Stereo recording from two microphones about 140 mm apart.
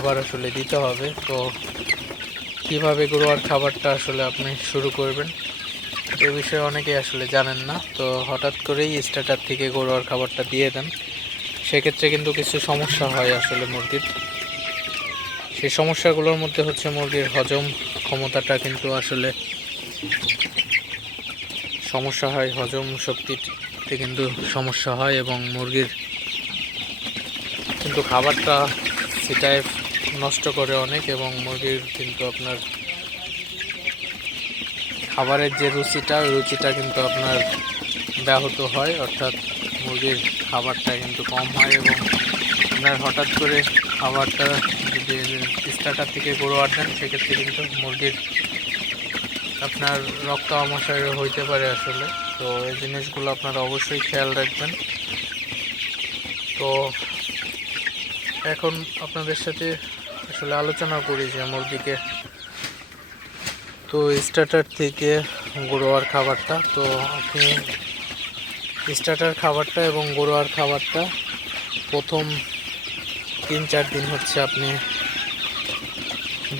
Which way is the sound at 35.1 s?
10° right (ahead or behind).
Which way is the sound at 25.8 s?
25° right (ahead or behind).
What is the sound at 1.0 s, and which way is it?
Speech, 5° left (ahead or behind).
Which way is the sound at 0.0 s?
20° left (ahead or behind).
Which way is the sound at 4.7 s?
10° left (ahead or behind).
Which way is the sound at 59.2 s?
30° right (ahead or behind).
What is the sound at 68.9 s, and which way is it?
Speech, 5° right (ahead or behind).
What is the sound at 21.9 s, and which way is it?
Speech, 15° right (ahead or behind).